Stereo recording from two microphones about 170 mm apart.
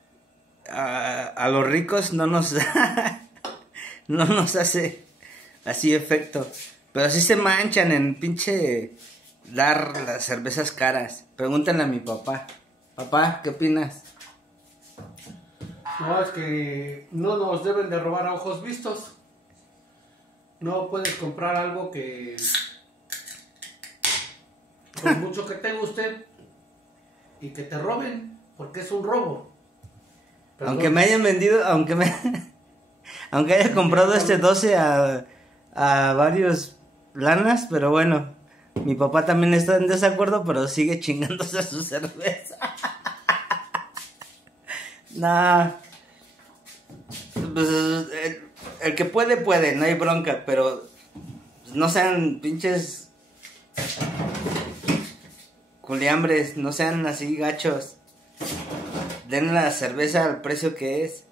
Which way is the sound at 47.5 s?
Centre (ahead or behind).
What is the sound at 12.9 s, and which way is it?
Speech, 25° left (ahead or behind).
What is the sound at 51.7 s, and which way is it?
Speech, centre (ahead or behind).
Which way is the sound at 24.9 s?
Centre (ahead or behind).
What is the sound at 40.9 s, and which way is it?
Speech, centre (ahead or behind).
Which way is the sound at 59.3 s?
Centre (ahead or behind).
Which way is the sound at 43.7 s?
10° right (ahead or behind).